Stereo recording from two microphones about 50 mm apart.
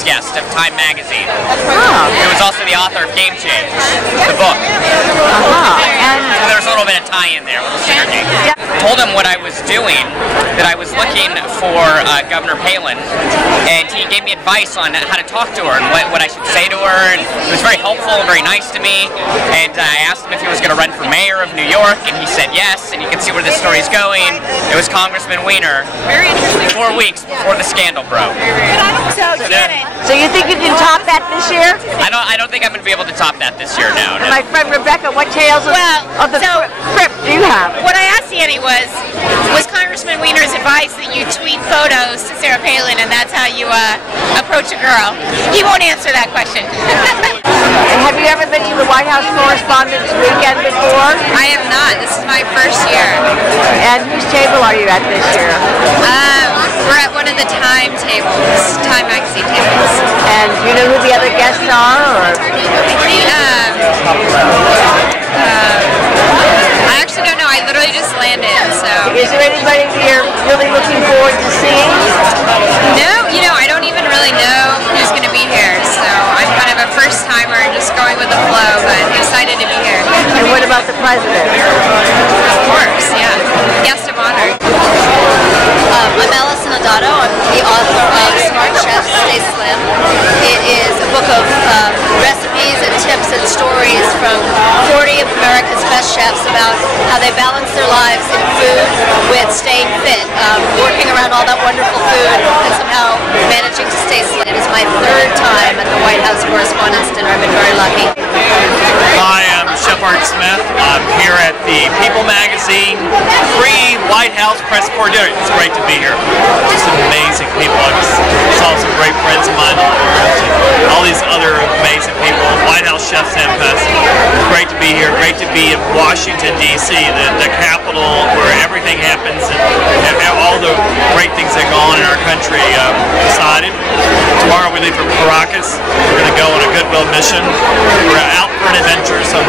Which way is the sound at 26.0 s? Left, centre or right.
Right.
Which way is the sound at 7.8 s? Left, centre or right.
Centre.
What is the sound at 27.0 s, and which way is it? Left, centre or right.
Speech, centre.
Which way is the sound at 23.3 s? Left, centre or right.
Centre.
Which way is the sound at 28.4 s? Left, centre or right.
Right.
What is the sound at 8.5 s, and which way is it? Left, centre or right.
Speech, centre.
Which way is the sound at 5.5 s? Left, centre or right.
Centre.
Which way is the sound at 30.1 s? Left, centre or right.
Centre.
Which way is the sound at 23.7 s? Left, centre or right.
Centre.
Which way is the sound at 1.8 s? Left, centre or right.
Centre.